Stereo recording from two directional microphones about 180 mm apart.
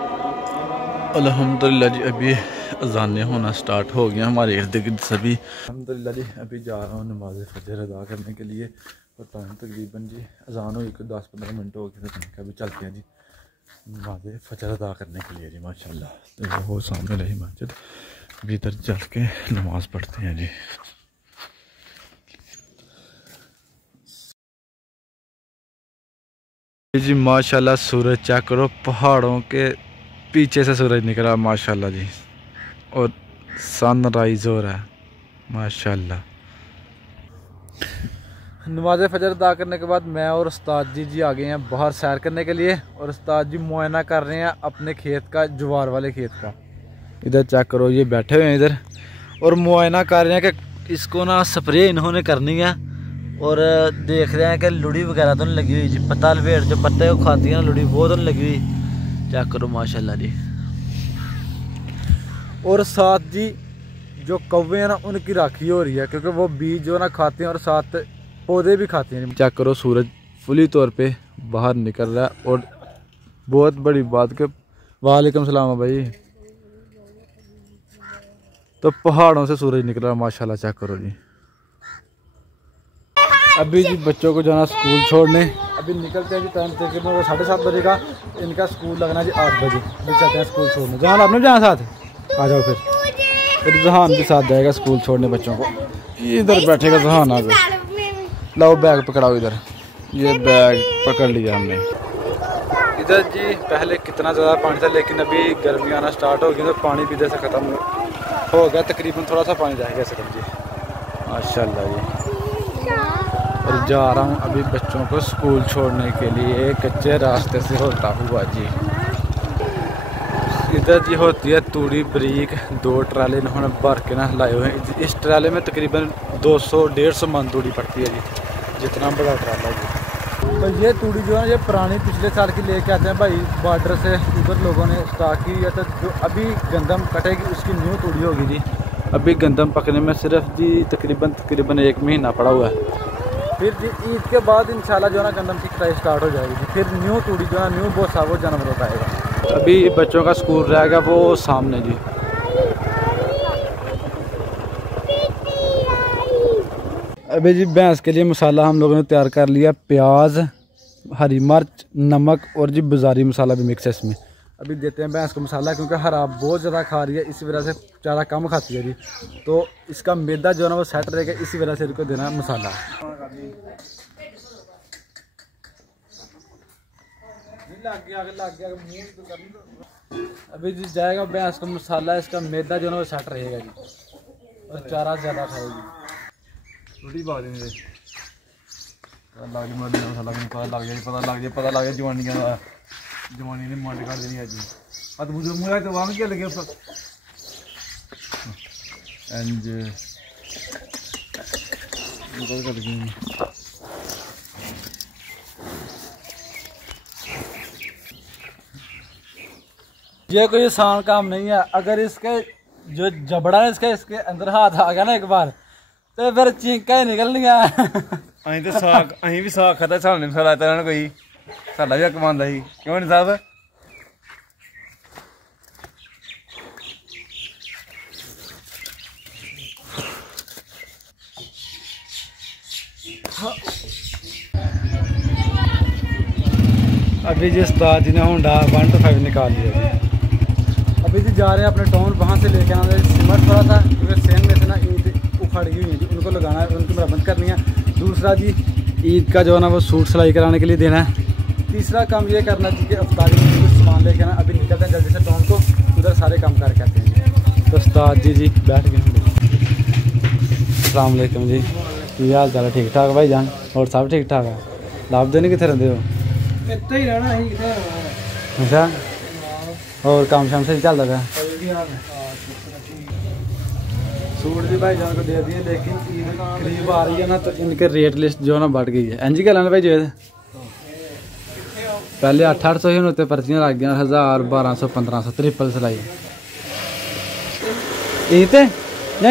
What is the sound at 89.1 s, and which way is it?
Speech, 20° right (ahead or behind).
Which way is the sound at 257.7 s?
Centre (ahead or behind).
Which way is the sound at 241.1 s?
10° right (ahead or behind).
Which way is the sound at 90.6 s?
25° left (ahead or behind).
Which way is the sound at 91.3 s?
10° left (ahead or behind).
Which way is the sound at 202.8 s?
5° left (ahead or behind).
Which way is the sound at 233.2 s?
5° left (ahead or behind).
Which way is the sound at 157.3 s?
Centre (ahead or behind).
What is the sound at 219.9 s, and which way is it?
A man's voice, 15° left (ahead or behind).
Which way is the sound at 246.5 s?
10° right (ahead or behind).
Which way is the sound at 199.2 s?
20° left (ahead or behind).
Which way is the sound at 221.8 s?
15° left (ahead or behind).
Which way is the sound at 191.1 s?
10° left (ahead or behind).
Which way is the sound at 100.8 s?
35° right (ahead or behind).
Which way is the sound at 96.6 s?
10° left (ahead or behind).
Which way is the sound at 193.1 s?
15° left (ahead or behind).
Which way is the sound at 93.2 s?
55° right (ahead or behind).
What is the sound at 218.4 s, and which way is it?
Speech, 45° left (ahead or behind).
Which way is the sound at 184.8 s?
15° right (ahead or behind).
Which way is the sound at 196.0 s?
5° left (ahead or behind).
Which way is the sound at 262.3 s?
10° right (ahead or behind).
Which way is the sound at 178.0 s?
20° right (ahead or behind).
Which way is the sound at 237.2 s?
10° right (ahead or behind).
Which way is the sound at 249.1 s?
Centre (ahead or behind).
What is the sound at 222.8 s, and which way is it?
Speech, 10° left (ahead or behind).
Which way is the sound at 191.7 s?
25° left (ahead or behind).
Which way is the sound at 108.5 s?
Centre (ahead or behind).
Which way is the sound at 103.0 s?
5° left (ahead or behind).